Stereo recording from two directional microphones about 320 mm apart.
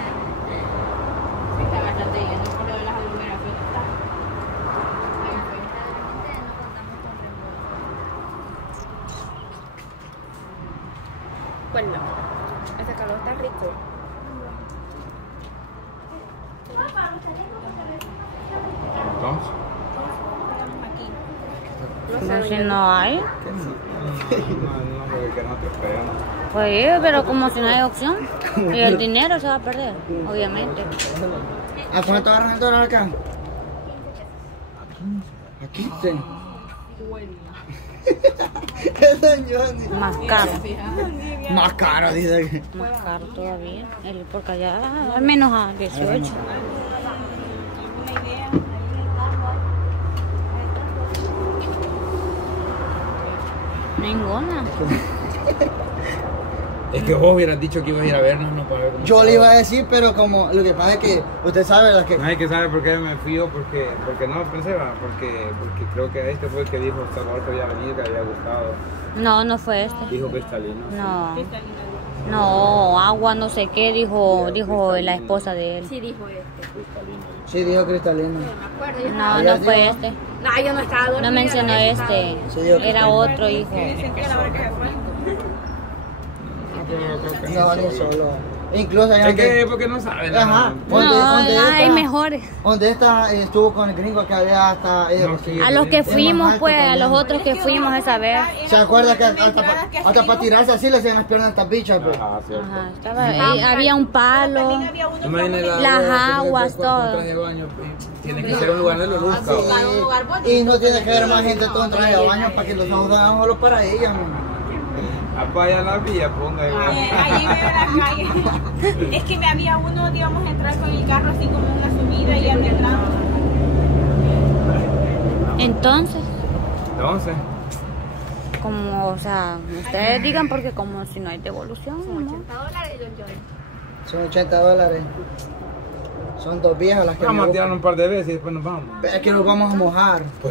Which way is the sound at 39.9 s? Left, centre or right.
Centre.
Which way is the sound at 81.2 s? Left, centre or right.
Centre.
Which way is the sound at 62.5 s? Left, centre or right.
Centre.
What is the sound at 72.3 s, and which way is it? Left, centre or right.
Speech, centre.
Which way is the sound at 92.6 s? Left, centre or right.
Right.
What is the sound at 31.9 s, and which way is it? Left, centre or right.
Speech, right.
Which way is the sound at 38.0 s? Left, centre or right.
Right.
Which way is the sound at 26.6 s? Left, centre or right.
Centre.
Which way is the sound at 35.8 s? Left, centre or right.
Right.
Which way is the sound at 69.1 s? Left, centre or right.
Centre.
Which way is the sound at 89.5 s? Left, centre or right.
Centre.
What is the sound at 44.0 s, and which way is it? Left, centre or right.
Speech, right.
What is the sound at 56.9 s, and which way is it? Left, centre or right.
A man's voice, right.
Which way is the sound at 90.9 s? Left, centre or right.
Centre.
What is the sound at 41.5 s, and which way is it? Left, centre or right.
Speech, right.